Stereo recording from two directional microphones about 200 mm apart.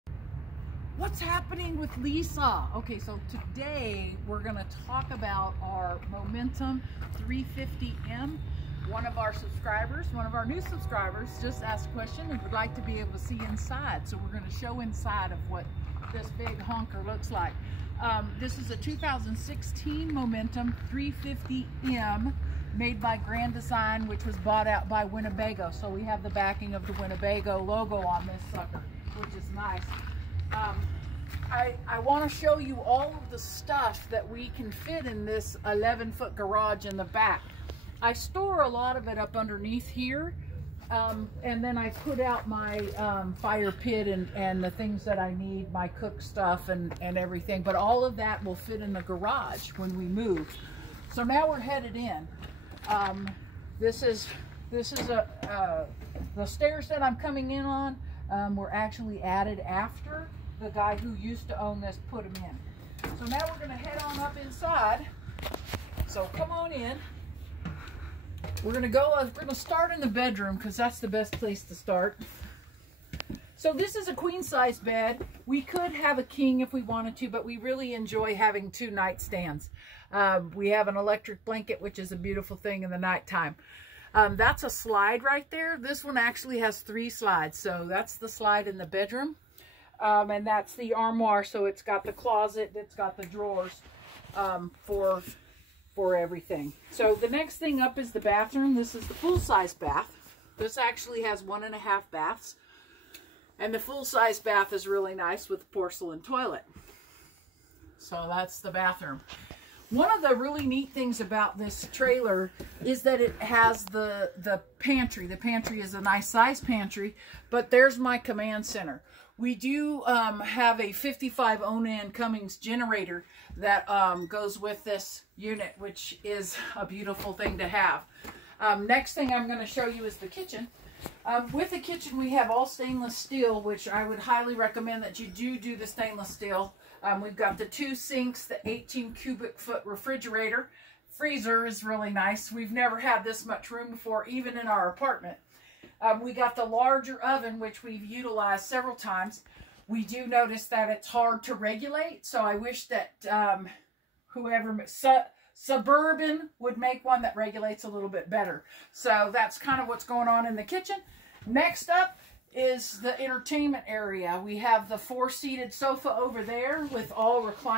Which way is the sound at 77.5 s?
5° right (ahead or behind).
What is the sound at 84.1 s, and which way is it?
Speech, 15° right (ahead or behind).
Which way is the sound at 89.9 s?
5° right (ahead or behind).